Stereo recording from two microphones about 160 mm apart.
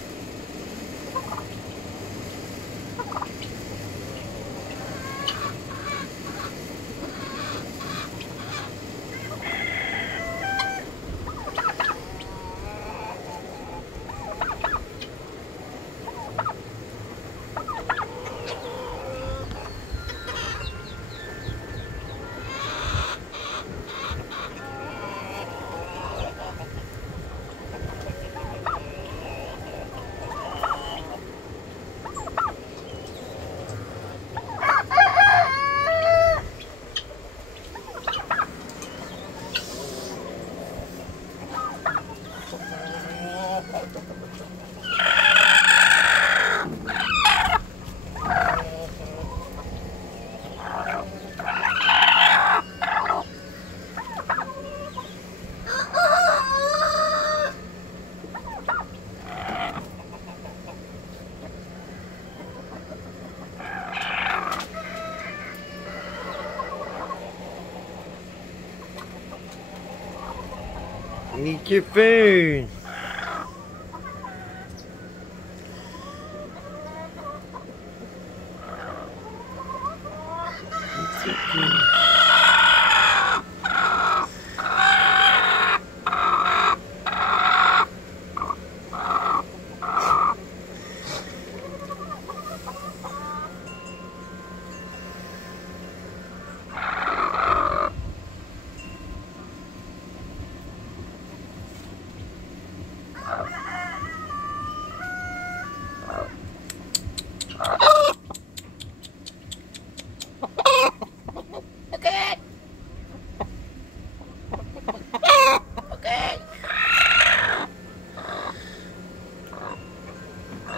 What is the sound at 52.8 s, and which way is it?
Turkey, 5° right (ahead or behind).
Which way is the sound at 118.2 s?
25° left (ahead or behind).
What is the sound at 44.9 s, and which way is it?
Fowl, 30° right (ahead or behind).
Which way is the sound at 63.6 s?
Centre (ahead or behind).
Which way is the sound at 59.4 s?
10° left (ahead or behind).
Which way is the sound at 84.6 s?
25° left (ahead or behind).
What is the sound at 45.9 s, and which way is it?
Chicken, 15° right (ahead or behind).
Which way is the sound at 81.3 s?
10° left (ahead or behind).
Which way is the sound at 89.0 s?
20° left (ahead or behind).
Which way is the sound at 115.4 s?
Centre (ahead or behind).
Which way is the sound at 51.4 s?
10° right (ahead or behind).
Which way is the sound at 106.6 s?
5° left (ahead or behind).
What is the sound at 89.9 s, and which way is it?
Frog, 15° left (ahead or behind).